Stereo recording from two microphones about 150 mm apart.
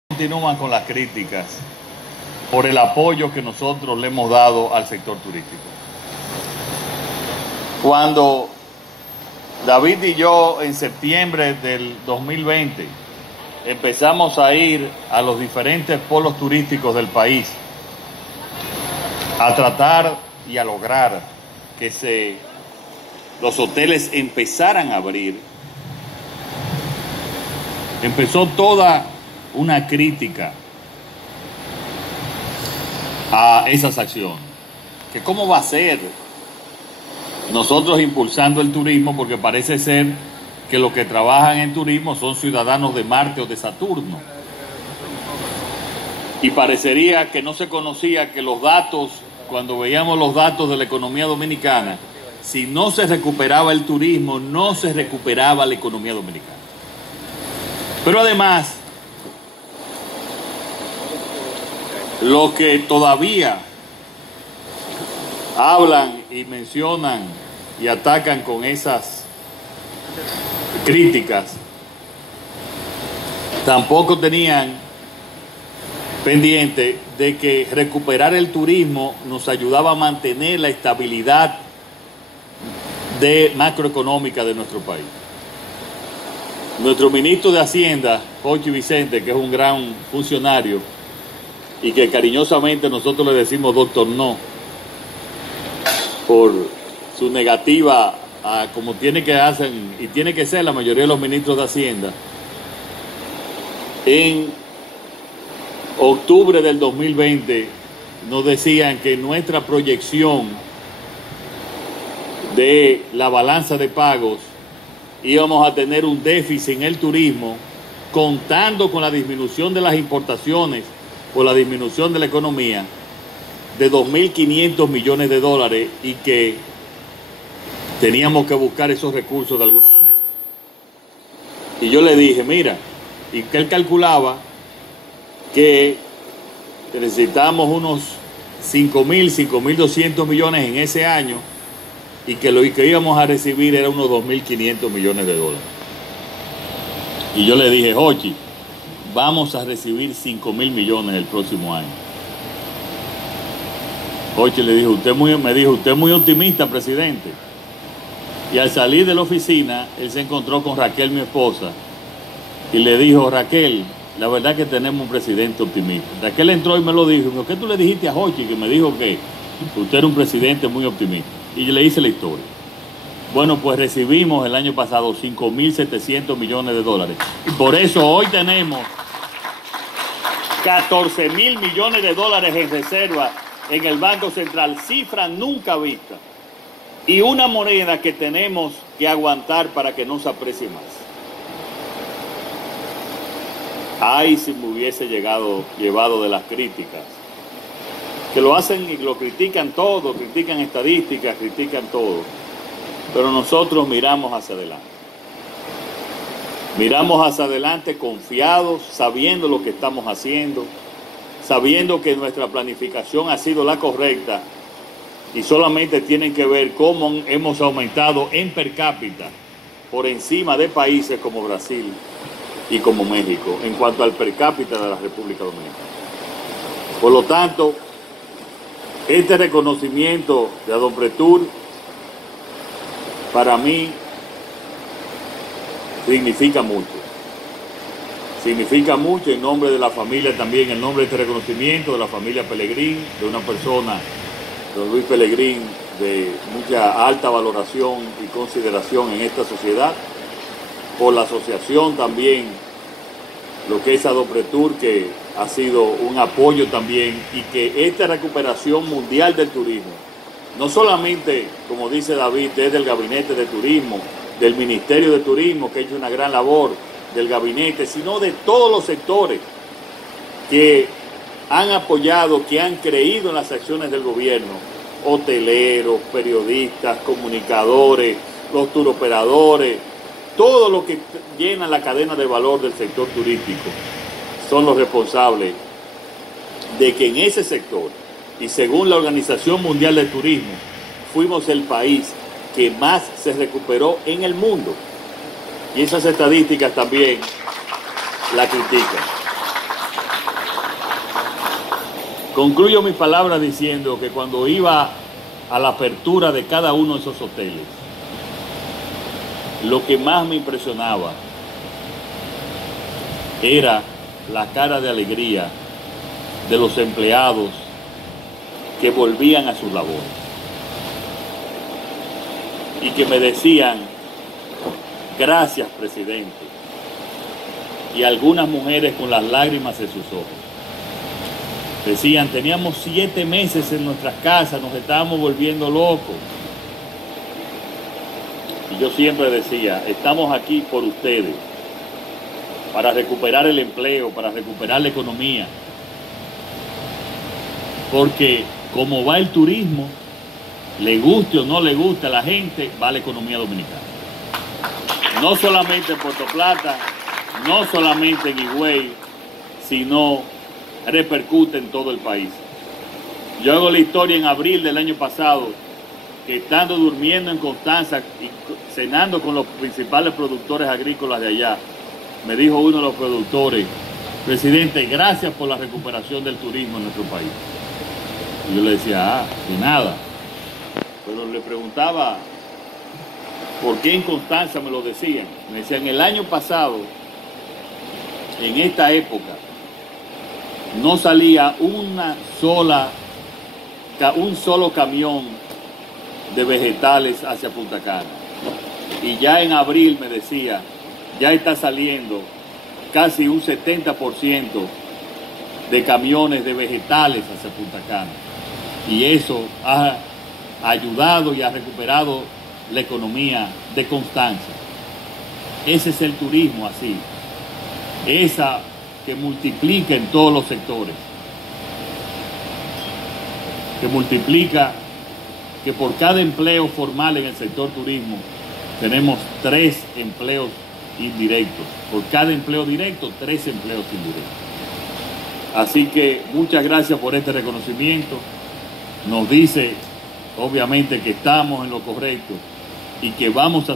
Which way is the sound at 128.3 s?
25° left (ahead or behind).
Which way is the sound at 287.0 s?
30° right (ahead or behind).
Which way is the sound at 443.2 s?
25° left (ahead or behind).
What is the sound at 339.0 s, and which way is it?
A man's voice, 35° left (ahead or behind).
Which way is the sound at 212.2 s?
20° left (ahead or behind).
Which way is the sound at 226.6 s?
Centre (ahead or behind).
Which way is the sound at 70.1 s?
Centre (ahead or behind).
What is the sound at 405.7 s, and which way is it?
A man's voice, 30° left (ahead or behind).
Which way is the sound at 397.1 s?
25° left (ahead or behind).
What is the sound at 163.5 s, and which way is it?
Speech, 30° left (ahead or behind).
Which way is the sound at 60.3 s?
Centre (ahead or behind).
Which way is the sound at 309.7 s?
35° left (ahead or behind).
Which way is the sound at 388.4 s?
25° left (ahead or behind).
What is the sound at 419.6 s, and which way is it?
A man's voice, 25° left (ahead or behind).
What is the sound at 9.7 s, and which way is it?
Speech, 30° left (ahead or behind).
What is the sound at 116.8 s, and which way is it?
A man's voice, 35° left (ahead or behind).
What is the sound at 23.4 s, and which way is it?
A man's voice, 45° left (ahead or behind).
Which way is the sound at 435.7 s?
25° left (ahead or behind).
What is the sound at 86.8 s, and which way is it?
A man's voice, 40° left (ahead or behind).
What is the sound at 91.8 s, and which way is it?
Speech, 40° left (ahead or behind).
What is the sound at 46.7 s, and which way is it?
A man's voice, 35° left (ahead or behind).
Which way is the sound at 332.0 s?
40° left (ahead or behind).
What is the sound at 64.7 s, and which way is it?
Boat, centre (ahead or behind).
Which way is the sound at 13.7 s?
35° left (ahead or behind).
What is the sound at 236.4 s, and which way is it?
Speech, 30° right (ahead or behind).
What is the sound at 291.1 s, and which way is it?
Speech, 10° left (ahead or behind).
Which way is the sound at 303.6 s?
30° left (ahead or behind).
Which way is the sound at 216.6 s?
20° left (ahead or behind).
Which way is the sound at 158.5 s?
25° left (ahead or behind).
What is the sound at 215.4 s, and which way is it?
Speech, 25° right (ahead or behind).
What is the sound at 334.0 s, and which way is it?
A man's voice, 30° left (ahead or behind).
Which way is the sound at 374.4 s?
30° left (ahead or behind).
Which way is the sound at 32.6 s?
35° left (ahead or behind).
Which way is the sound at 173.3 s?
25° left (ahead or behind).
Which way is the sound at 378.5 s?
25° left (ahead or behind).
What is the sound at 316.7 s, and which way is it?
Speech, 40° left (ahead or behind).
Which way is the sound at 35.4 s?
40° left (ahead or behind).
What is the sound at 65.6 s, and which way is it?
A man's voice, 35° left (ahead or behind).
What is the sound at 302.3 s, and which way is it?
Speech, 25° left (ahead or behind).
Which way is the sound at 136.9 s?
30° left (ahead or behind).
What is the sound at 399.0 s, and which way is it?
A man's voice, 25° left (ahead or behind).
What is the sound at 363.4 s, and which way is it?
Speech, 25° left (ahead or behind).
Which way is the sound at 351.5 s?
35° left (ahead or behind).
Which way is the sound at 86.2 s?
Centre (ahead or behind).